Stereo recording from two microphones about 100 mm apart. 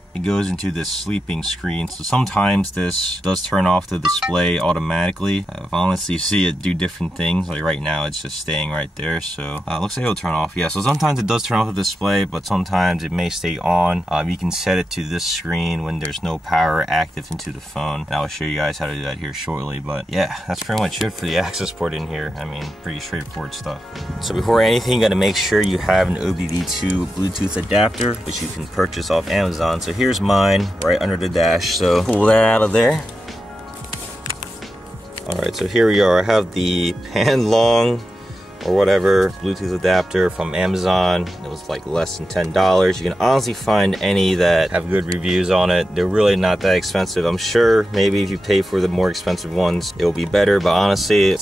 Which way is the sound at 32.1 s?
15° left (ahead or behind).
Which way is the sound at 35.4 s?
Centre (ahead or behind).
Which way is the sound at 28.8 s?
Centre (ahead or behind).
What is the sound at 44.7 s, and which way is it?
Speech, 10° right (ahead or behind).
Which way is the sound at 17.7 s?
5° left (ahead or behind).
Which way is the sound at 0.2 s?
Centre (ahead or behind).